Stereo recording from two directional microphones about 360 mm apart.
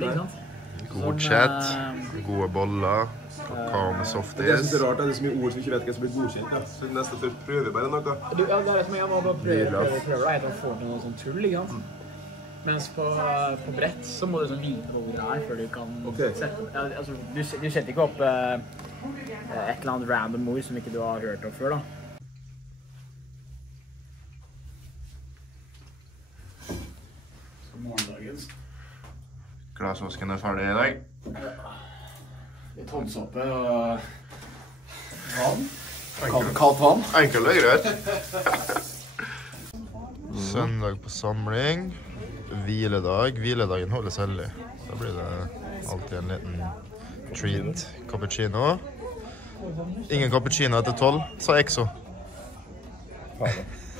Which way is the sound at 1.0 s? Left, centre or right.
Centre.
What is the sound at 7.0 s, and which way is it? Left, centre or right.
Speech, centre.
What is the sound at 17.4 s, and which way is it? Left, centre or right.
Speech, centre.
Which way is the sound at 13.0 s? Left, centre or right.
Right.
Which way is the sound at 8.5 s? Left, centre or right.
Centre.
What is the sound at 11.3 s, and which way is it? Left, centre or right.
A man's voice, right.